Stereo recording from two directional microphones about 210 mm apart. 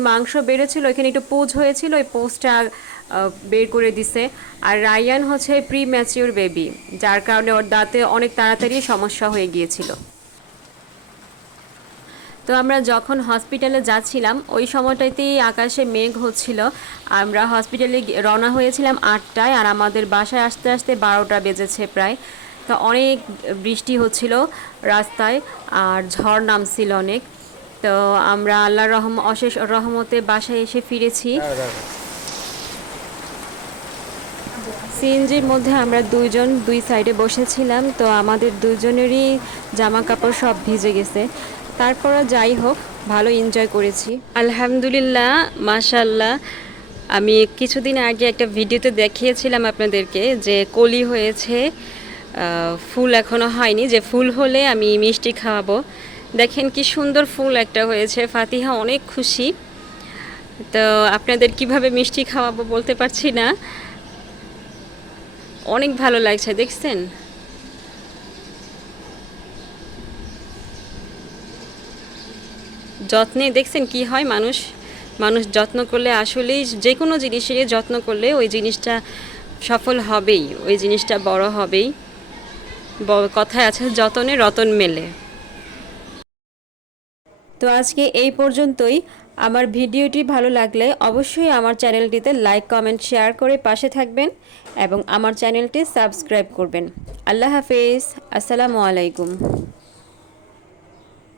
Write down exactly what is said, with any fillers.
মাংস বেড়েছিল, এখানে একটু পোজ হয়েছিল, ওই পোজটা বের করে দিছে। আর রায়ান হচ্ছে প্রি ম্যাচিওর বেবি, যার কারণে ওর দাঁতে অনেক তাড়াতাড়ি সমস্যা হয়ে গিয়েছিল। তো আমরা যখন হসপিটালে যাচ্ছিলাম ওই সময়টাতেই আকাশে মেঘ হচ্ছিল। আমরা হসপিটালে রওনা হয়েছিলাম আটটায়, আর আমাদের বাসায় আসতে আসতে বারোটা বেজেছে প্রায়। তো অনেক বৃষ্টি হচ্ছিল রাস্তায়, আর ঝড় নামছিল অনেক। তো আমরা আল্লাহর রহম অশেষ রহমতে বাসায় এসে ফিরেছি। সিএনজির মধ্যে আমরা দুইজন দুই সাইডে বসেছিলাম, তো আমাদের দুজনেরই জামা কাপড় সব ভিজে গেছে। তারপরে যাই হোক, ভালো এনজয় করেছি আলহামদুলিল্লাহ, মাশাআল্লাহ। আমি কিছুদিন আগে একটা ভিডিওতে দেখিয়েছিলাম আপনাদেরকে যে কলি হয়েছে, ফুল এখনও হয়নি, যে ফুল হলে আমি মিষ্টি খাওয়াবো। দেখেন কি সুন্দর ফুল একটা হয়েছে, ফাতিহা অনেক খুশি। তো আপনাদের কিভাবে মিষ্টি খাওয়াবো বলতে পারছি না, অনেক ভালো লাগছে দেখছেন। যত্নে দেখছেন কি হয়, মানুষ মানুষ যত্ন করলে আসলেই যে কোনো জিনিসেরই যত্ন করলে ওই জিনিসটা সফল হবেই, ওই জিনিসটা বড় হবেই। কথায় আছে যতনে রতন মেলে। তো আজকে এই পর্যন্তই। আমার ভিডিওটি ভালো লাগলে অবশ্যই আমার চ্যানেলটিতে লাইক কমেন্ট শেয়ার করে পাশে থাকবেন এবং আমার চ্যানেলটি সাবস্ক্রাইব করবেন। আল্লাহ হাফেজ, আসসালামু আলাইকুম।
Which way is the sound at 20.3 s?
55° right (ahead or behind).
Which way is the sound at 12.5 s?
55° right (ahead or behind).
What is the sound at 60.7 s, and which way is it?
Speech, centre (ahead or behind).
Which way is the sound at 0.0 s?
55° right (ahead or behind).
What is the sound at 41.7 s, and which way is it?
Speech, 50° right (ahead or behind).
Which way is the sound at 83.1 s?
Centre (ahead or behind).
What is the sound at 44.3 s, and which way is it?
Speech, centre (ahead or behind).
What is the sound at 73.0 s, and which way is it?
Speech, centre (ahead or behind).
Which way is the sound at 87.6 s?
55° right (ahead or behind).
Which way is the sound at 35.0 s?
50° right (ahead or behind).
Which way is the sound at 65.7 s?
Centre (ahead or behind).